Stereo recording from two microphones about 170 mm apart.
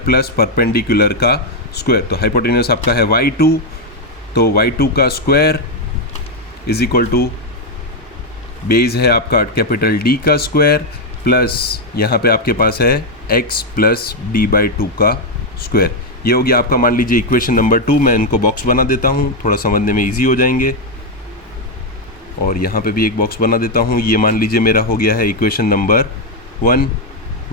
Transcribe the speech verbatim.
Plus perpendicular का square. तो hypotenuse आपका है वाई टू, तो वाई टू का square is equal to base है आपका कैपिटल डी का स्क्वायर प्लस यहाँ पे आपके पास है x plus D by two का स्क्वायर। ये हो गया आपका मान लीजिए इक्वेशन नंबर टू। मैं इनको बॉक्स बना देता हूँ, थोड़ा समझने में इजी हो जाएंगे। और यहाँ पे भी एक बॉक्स बना देता हूँ। ये मान लीजिए मेरा हो गया है इक्वेशन नंबर वन।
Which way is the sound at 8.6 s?
65° left (ahead or behind).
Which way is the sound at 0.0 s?
65° left (ahead or behind).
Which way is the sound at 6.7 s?
65° left (ahead or behind).